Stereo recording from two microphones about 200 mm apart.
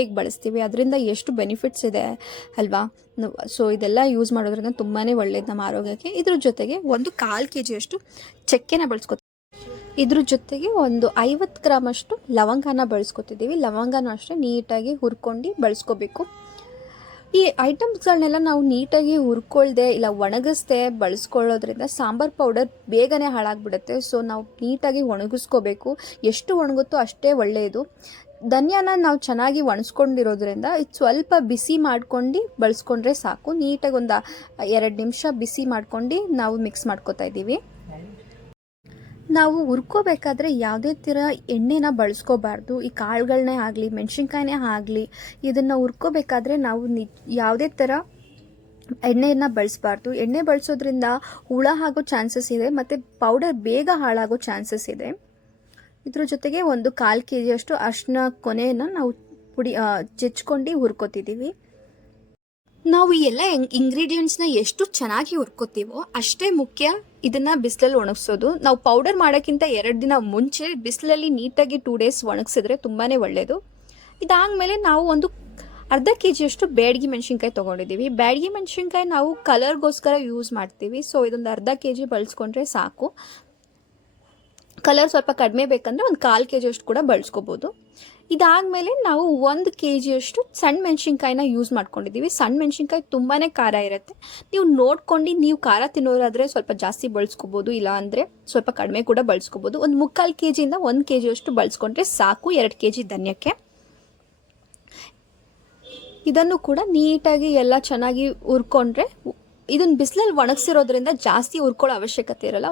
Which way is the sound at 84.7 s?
30° left (ahead or behind).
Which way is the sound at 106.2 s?
30° left (ahead or behind).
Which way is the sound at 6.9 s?
40° left (ahead or behind).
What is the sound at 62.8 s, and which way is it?
A woman's voice, 35° left (ahead or behind).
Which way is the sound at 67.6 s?
35° left (ahead or behind).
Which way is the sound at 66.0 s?
40° left (ahead or behind).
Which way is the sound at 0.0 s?
25° left (ahead or behind).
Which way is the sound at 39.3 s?
20° left (ahead or behind).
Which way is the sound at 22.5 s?
20° left (ahead or behind).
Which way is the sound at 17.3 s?
30° left (ahead or behind).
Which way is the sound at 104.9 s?
30° left (ahead or behind).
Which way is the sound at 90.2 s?
30° left (ahead or behind).